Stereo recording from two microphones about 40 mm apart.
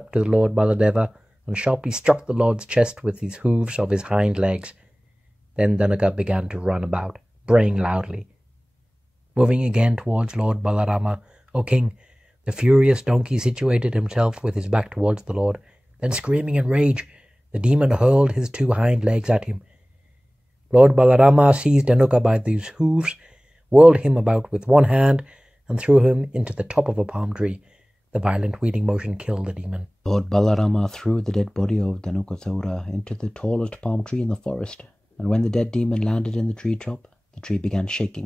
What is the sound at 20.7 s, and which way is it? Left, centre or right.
Speech, right.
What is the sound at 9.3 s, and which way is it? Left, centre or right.
Speech, right.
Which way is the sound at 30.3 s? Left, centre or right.
Centre.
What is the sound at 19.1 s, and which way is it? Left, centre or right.
Speech, right.